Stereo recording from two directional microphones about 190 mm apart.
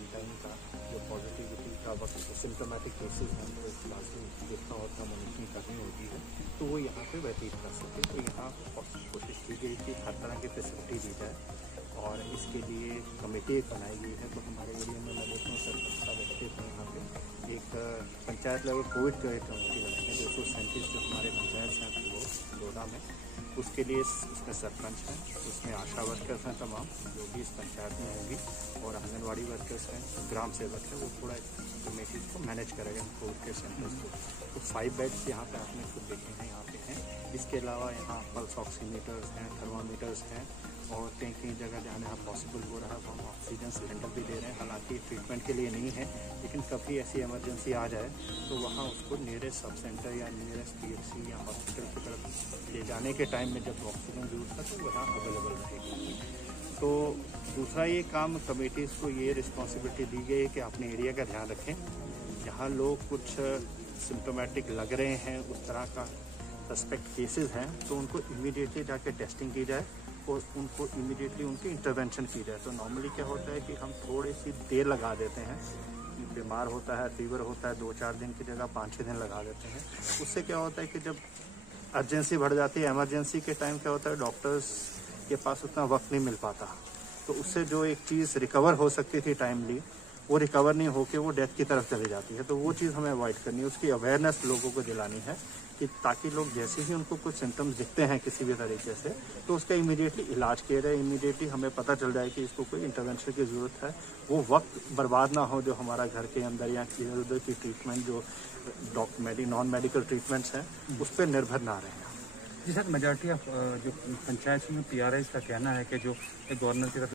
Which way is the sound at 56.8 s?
10° left (ahead or behind).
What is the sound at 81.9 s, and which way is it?
Speech, centre (ahead or behind).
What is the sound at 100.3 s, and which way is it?
Speech, 5° left (ahead or behind).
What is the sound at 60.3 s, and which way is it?
Speech, 5° left (ahead or behind).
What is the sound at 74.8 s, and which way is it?
Speech, centre (ahead or behind).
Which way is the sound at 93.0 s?
10° left (ahead or behind).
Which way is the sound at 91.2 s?
15° left (ahead or behind).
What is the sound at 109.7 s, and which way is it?
Speech, 15° left (ahead or behind).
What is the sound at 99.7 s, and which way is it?
Speech, 30° left (ahead or behind).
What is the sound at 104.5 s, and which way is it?
Speech, 10° left (ahead or behind).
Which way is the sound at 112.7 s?
80° left.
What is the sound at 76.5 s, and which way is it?
Speech, 10° left (ahead or behind).